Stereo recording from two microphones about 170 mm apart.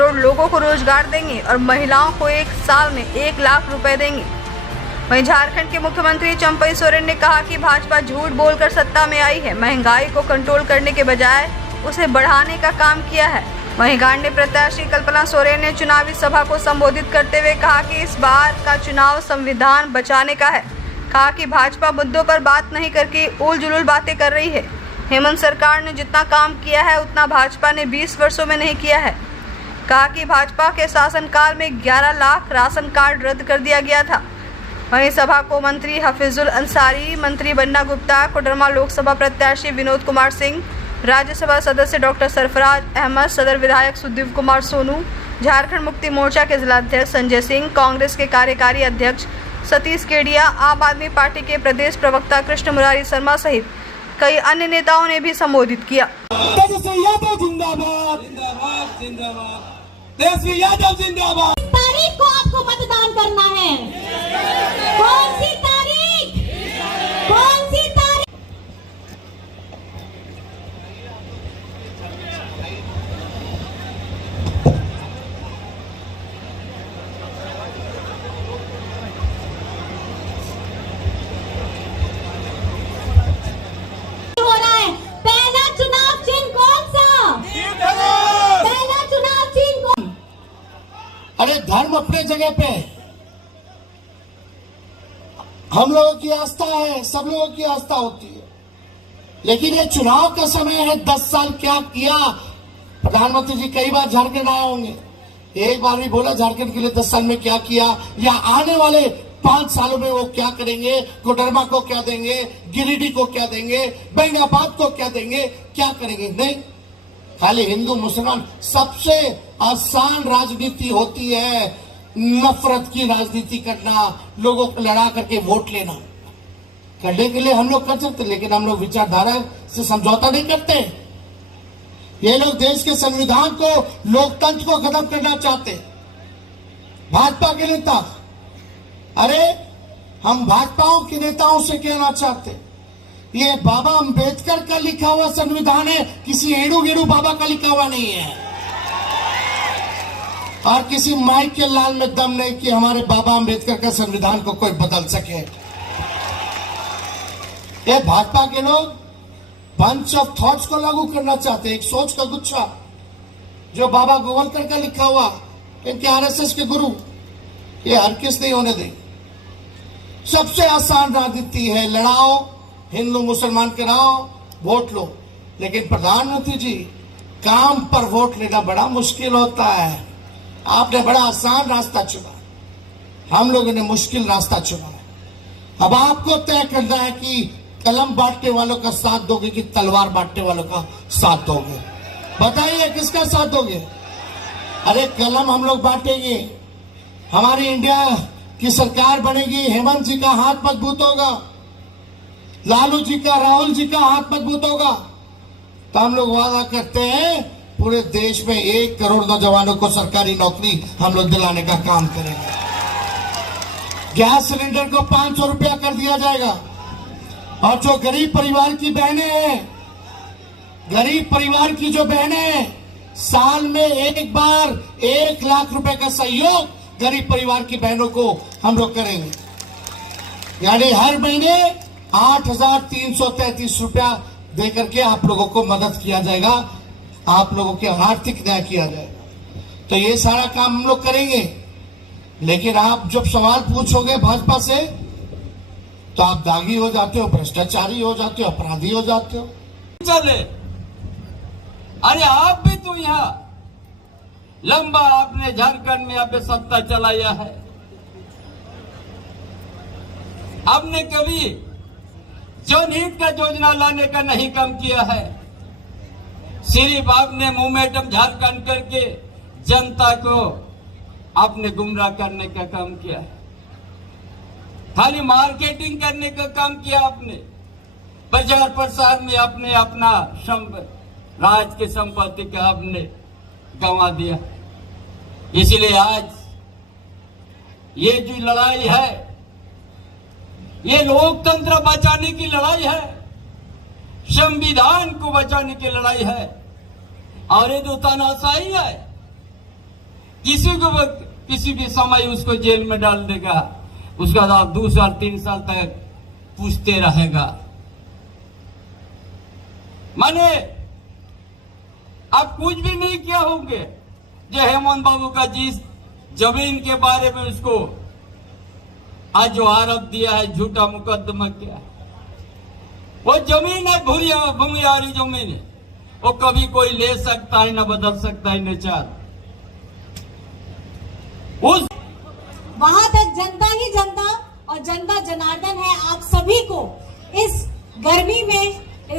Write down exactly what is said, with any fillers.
करोड़ लोगों को रोजगार देंगे और महिलाओं को एक साल में एक लाख रुपए देंगे। वहीं झारखंड के मुख्यमंत्री चंपई सोरेन ने कहा कि भाजपा झूठ बोलकर सत्ता में आई है, महंगाई को कंट्रोल करने के बजाय उसे बढ़ाने का काम किया है। वहीं गांधी प्रत्याशी कल्पना सोरेन ने चुनावी सभा को संबोधित करते हुए कहा कि इस बार का चुनाव संविधान बचाने का है। कहा कि भाजपा मुद्दों पर बात नहीं करके उल जुलूल बातें कर रही है। हेमंत सरकार ने जितना काम किया है उतना भाजपा ने बीस वर्षों में नहीं किया है। कहा कि भाजपा के शासनकाल में ग्यारह लाख राशन कार्ड रद्द कर दिया गया था। वहीं सभा को मंत्री हफीजुल अंसारी, मंत्री बन्ना गुप्ता, कोडरमा लोकसभा प्रत्याशी विनोद कुमार सिंह, राज्यसभा सदस्य डॉक्टर सरफराज अहमद, सदर विधायक सुदीप कुमार सोनू, झारखंड मुक्ति मोर्चा के जिलाध्यक्ष संजय सिंह, कांग्रेस के कार्यकारी अध्यक्ष सतीश केडिया, आम आदमी पार्टी के प्रदेश प्रवक्ता कृष्ण मुरारी शर्मा सहित कई अन्य नेताओं ने भी संबोधित किया। तेजस्वी यादव जिंदाबाद, जिंदाबाद, जिंदाबाद, तेजस्वी यादव जिंदाबाद। तारीख को आपको मतदान करना है। कौन सी तारीख? कौन सी तारीख? हो रहा है पहला चुनाव चिन्ह कौन सा? पहला चुनाव चिन्ह कौन? अरे धर्म अपने जगह पे, हम लोगों की आस्था है, सब लोगों की आस्था होती है, लेकिन ये चुनाव का समय है। दस साल क्या किया? प्रधानमंत्री जी कई बार झारखंड आए होंगे, एक बार भी बोला झारखंड के लिए दस साल में क्या किया या आने वाले पांच सालों में वो क्या करेंगे, कोडरमा को क्या देंगे, गिरिडीह को क्या देंगे, बेंगाबाद को क्या देंगे, क्या करेंगे? नहीं, खाली हिंदू मुसलमान। सबसे आसान राजनीति होती है नफरत की राजनीति करना, लोगों को लड़ा करके वोट लेना। करने के लिए हम लोग कर सकते, लेकिन हम लोग विचारधारा से समझौता नहीं करते। ये लोग देश के संविधान को, लोकतंत्र को खत्म करना चाहते। भाजपा के नेता, अरे हम भाजपाओं के नेताओं से कहना चाहते, ये बाबा अंबेडकर का लिखा हुआ संविधान है, किसी एड़ू गेड़ू बाबा का लिखा हुआ नहीं है, और किसी माइक के लाल में दम नहीं कि हमारे बाबा अंबेडकर का संविधान को कोई बदल सके। ये भाजपा के लोग बंच ऑफ थॉट्स को लागू करना चाहते हैं, एक सोच का गुच्छा जो बाबा गोवलकर का लिखा हुआ, इनके आरएसएस के गुरु, ये हर किस नहीं होने देंगे। सबसे आसान राजनीति है, लड़ाओ, हिंदू मुसलमान कराओ, वोट लो। लेकिन प्रधानमंत्री जी, काम पर वोट लेना बड़ा मुश्किल होता है। आपने बड़ा आसान रास्ता चुना, हम लोगों ने मुश्किल रास्ता चुना है। अब आपको तय करना है कि कलम बांटने वालों का साथ दोगे कि तलवार बांटने वालों का साथ दोगे। बताइए किसका साथ दोगे? अरे कलम हम लोग बांटेंगे, हमारी इंडिया की सरकार बनेगी, हेमंत जी का हाथ मजबूत होगा, लालू जी का, राहुल जी का हाथ मजबूत होगा, तो हम लोग वादा करते हैं पूरे देश में एक करोड़ नौजवानों को सरकारी नौकरी हम लोग दिलाने का काम करेंगे। गैस सिलेंडर को पांच सौ रुपया कर दिया जाएगा, और जो गरीब परिवार की बहनें हैं, गरीब परिवार की जो बहनें साल में एक बार एक लाख रुपए का सहयोग गरीब परिवार की बहनों को हम लोग करेंगे। यानी हर महीने आठ हजार तीन सौ तैतीस रुपया देकर के आप लोगों को मदद किया जाएगा, आप लोगों के आर्थिक न्याय किया जाएगा। तो ये सारा काम हम लोग करेंगे। लेकिन आप जब सवाल पूछोगे भाजपा से तो आप दागी हो जाते हो, भ्रष्टाचारी हो जाते हो, अपराधी हो जाते हो। चले, अरे आप भी तो यहाँ लंबा आपने झारखंड में यहाँ पे सत्ता चलाया है, आपने कभी जनहित का योजना लाने का नहीं काम किया है। सिर्फ आपने मोमेंटम झारखंड करके जनता को आपने गुमराह करने का काम किया है, खाली मार्केटिंग करने का काम किया आपने, प्रचार प्रसार में आपने अपना राज की संपत्ति का आपने गंवा दिया। इसलिए आज ये जो लड़ाई है, ये लोकतंत्र बचाने की लड़ाई है, संविधान को बचाने की लड़ाई है। और ये तो तानाशाही है, किसी को किसी भी समय उसको जेल में डाल देगा, उसका बाद दो साल तीन साल तक पूछते रहेगा। माने आप कुछ भी नहीं किया होंगे, जो हेमंत बाबू का जिस जमीन के बारे में उसको आज जो आरोप दिया है, झूठा मुकदमा किया, वो जमीन है भूमियारी जमीन है, वो कभी कोई ले सकता है, ना बदल सकता है, न चार उस वहां तक जनता ही जनता और जनता जनार्दन है। आप सभी को इस गर्मी में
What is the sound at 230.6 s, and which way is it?
A man's voice, 50° left (ahead or behind).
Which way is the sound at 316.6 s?
30° left (ahead or behind).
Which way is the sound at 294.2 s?
35° left (ahead or behind).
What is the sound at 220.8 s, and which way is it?
A man's voice, 50° left (ahead or behind).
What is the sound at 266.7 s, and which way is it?
A man's voice, 30° left (ahead or behind).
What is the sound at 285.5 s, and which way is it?
A man's voice, 30° left (ahead or behind).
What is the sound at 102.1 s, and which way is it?
Speech, 35° right (ahead or behind).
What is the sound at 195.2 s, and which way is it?
Speech, 45° left (ahead or behind).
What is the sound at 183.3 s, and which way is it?
Speech, 50° left (ahead or behind).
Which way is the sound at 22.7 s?
Centre (ahead or behind).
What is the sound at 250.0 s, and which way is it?
A man's voice, 35° left (ahead or behind).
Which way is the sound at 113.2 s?
50° left (ahead or behind).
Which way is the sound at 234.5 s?
50° left (ahead or behind).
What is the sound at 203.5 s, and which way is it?
A man's voice, 50° left (ahead or behind).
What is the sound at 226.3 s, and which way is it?
A man's voice, 50° left (ahead or behind).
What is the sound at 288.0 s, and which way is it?
A man's voice, 30° left (ahead or behind).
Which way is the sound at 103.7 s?
50° left (ahead or behind).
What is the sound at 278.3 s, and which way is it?
A man's voice, 30° left (ahead or behind).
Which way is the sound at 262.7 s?
30° left (ahead or behind).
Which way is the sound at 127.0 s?
50° left (ahead or behind).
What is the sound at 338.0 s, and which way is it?
A woman's voice, 30° left (ahead or behind).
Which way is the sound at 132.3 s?
35° right (ahead or behind).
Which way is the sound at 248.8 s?
50° left (ahead or behind).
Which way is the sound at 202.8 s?
50° left (ahead or behind).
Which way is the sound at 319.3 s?
35° left (ahead or behind).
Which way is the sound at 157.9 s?
50° left (ahead or behind).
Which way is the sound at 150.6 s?
45° left (ahead or behind).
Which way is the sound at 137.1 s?
45° left (ahead or behind).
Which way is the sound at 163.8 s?
50° left (ahead or behind).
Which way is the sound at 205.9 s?
50° left (ahead or behind).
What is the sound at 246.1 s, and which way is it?
A man's voice, 50° left (ahead or behind).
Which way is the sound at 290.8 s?
35° left (ahead or behind).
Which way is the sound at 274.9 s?
30° left (ahead or behind).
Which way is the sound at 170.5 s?
50° left (ahead or behind).